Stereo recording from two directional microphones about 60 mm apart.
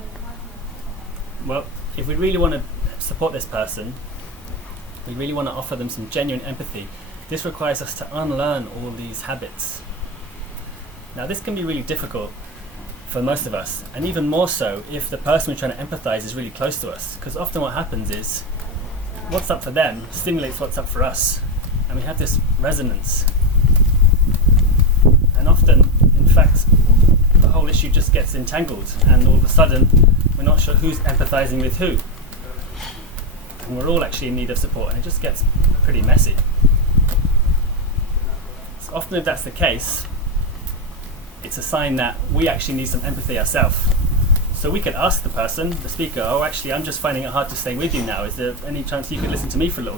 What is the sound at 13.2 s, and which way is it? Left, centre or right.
Speech, right.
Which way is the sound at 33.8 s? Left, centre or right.
Right.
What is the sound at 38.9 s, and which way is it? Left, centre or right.
Speech, right.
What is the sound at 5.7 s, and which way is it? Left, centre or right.
Speech, right.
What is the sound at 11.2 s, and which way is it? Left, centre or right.
Speech, right.